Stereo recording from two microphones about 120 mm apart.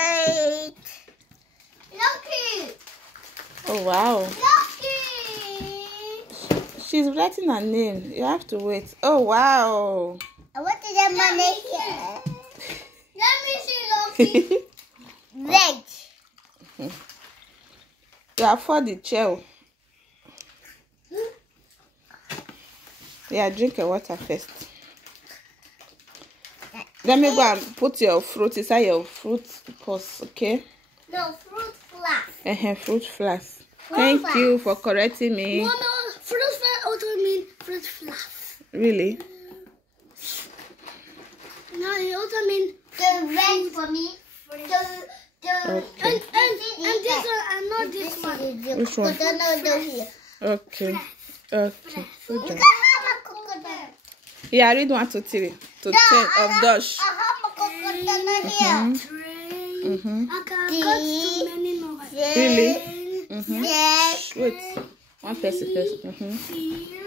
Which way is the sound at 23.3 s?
25° right (ahead or behind).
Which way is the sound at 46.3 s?
40° right (ahead or behind).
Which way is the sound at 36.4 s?
50° right (ahead or behind).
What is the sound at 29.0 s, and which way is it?
Speech, centre (ahead or behind).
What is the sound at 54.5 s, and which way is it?
A woman's voice, 30° right (ahead or behind).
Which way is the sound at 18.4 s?
10° right (ahead or behind).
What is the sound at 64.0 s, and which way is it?
Child singing, 45° right (ahead or behind).